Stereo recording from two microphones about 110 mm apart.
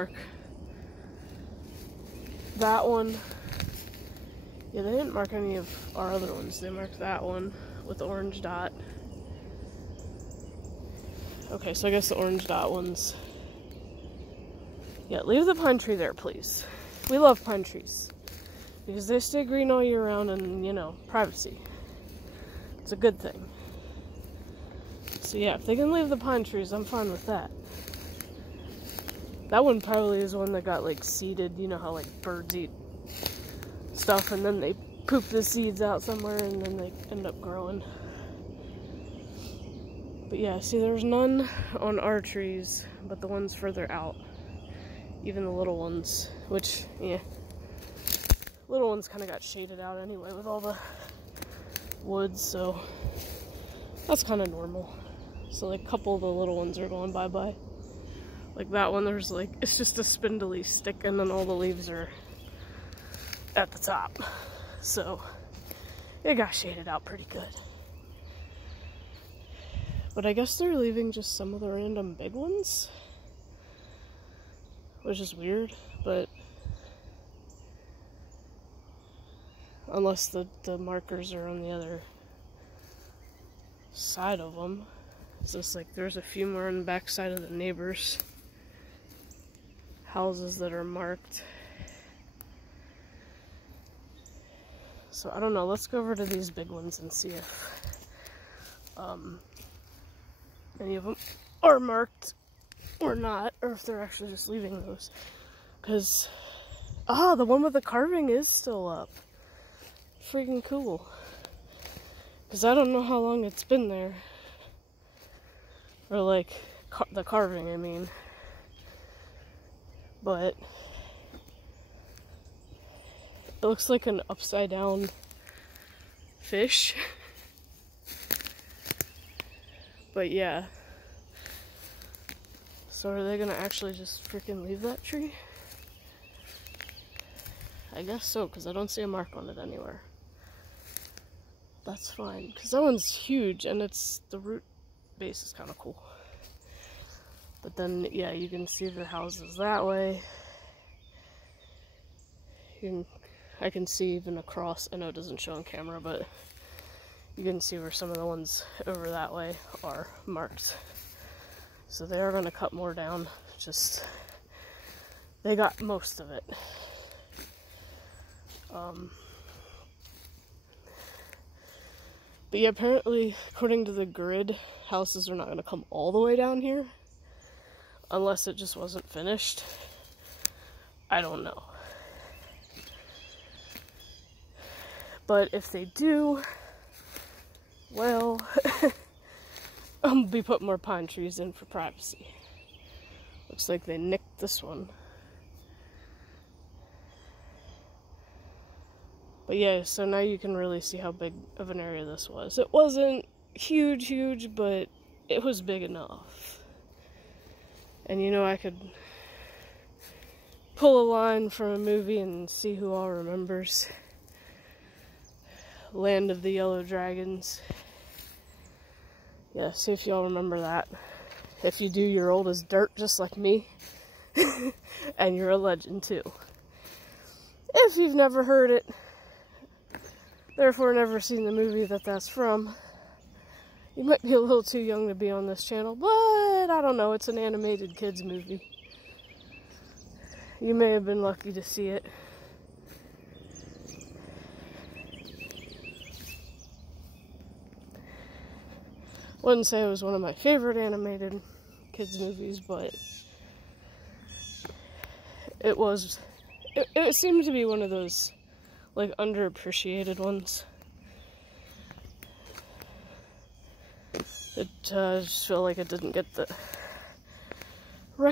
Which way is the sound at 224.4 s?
25° right (ahead or behind).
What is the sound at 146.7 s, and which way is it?
Dog, 90° right.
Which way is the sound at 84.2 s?
70° right (ahead or behind).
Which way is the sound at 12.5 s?
55° right (ahead or behind).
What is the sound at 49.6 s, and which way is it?
Speech, 35° right (ahead or behind).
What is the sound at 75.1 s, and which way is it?
Speech, 60° right (ahead or behind).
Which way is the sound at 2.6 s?
40° right (ahead or behind).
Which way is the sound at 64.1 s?
35° right (ahead or behind).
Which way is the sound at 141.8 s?
35° right (ahead or behind).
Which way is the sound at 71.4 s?
60° right (ahead or behind).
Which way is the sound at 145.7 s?
15° right (ahead or behind).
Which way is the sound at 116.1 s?
55° right (ahead or behind).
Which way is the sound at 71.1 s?
45° right (ahead or behind).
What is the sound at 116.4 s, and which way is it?
Speech, 40° right (ahead or behind).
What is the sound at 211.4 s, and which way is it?
Speech, 25° right (ahead or behind).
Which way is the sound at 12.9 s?
40° right (ahead or behind).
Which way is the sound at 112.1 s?
45° right (ahead or behind).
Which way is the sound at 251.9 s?
55° right (ahead or behind).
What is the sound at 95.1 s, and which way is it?
Speech, 35° right (ahead or behind).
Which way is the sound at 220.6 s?
25° right (ahead or behind).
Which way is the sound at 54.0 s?
45° right (ahead or behind).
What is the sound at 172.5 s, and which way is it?
Speech, 50° right (ahead or behind).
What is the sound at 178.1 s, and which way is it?
Speech, 40° right (ahead or behind).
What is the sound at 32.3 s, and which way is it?
Speech, 10° right (ahead or behind).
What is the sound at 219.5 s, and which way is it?
Speech, 45° right (ahead or behind).